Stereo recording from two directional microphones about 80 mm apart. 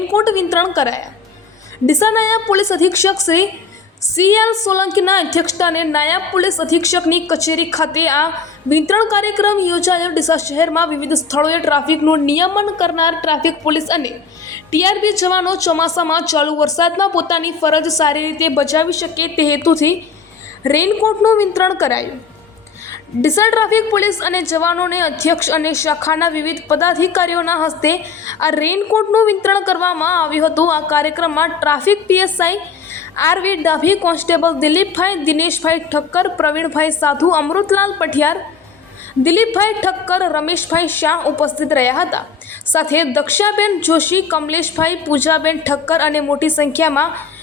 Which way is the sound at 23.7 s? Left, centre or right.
Left.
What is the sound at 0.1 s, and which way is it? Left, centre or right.
A woman's voice, left.